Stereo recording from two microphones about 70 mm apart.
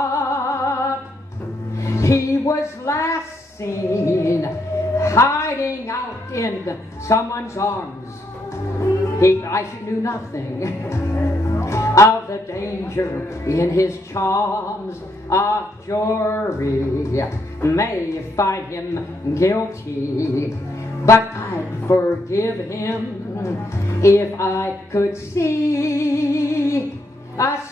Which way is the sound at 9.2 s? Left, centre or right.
Left.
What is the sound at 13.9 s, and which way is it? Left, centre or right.
Music, left.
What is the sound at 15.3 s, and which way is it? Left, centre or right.
Female singing, left.